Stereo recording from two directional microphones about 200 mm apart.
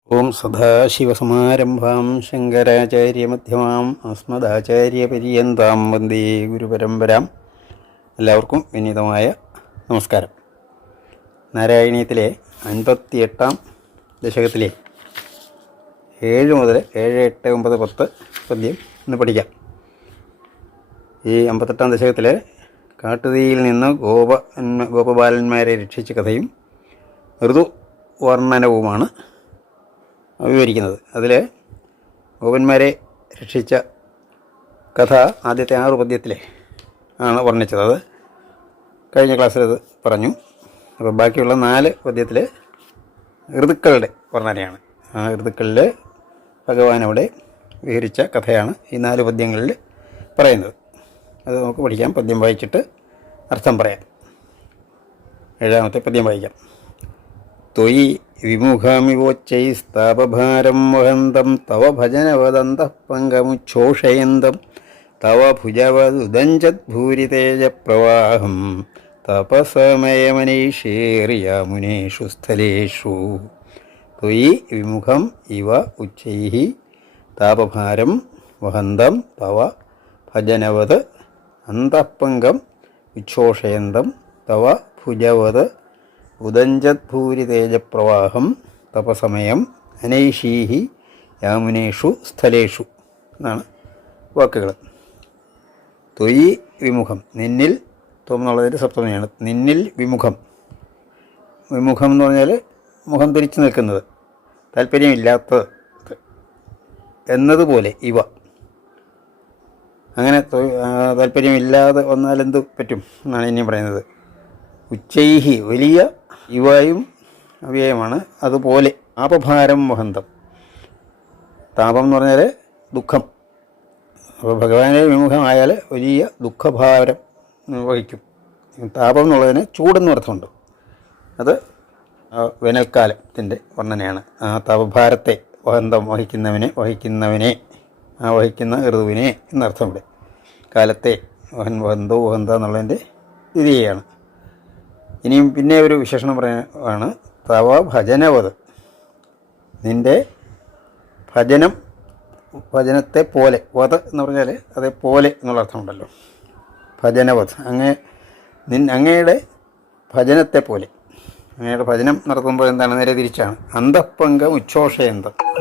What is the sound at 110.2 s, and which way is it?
Speech, 20° left (ahead or behind).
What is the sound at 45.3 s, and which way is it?
A man's voice, 20° left (ahead or behind).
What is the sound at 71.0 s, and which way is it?
Speech, 30° left (ahead or behind).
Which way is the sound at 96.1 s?
20° left (ahead or behind).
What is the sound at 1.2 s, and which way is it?
Speech, 15° left (ahead or behind).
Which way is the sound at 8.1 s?
40° left (ahead or behind).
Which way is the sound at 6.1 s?
35° left (ahead or behind).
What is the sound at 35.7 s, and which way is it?
Speech, 10° left (ahead or behind).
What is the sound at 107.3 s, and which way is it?
Speech, 10° left (ahead or behind).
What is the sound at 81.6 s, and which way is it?
Speech, 15° left (ahead or behind).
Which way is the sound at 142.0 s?
10° left (ahead or behind).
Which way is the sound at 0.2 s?
20° left (ahead or behind).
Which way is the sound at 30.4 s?
35° left (ahead or behind).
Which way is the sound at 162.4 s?
10° left (ahead or behind).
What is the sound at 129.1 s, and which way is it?
Speech, 30° left (ahead or behind).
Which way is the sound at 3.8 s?
10° left (ahead or behind).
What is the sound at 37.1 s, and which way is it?
Speech, 15° left (ahead or behind).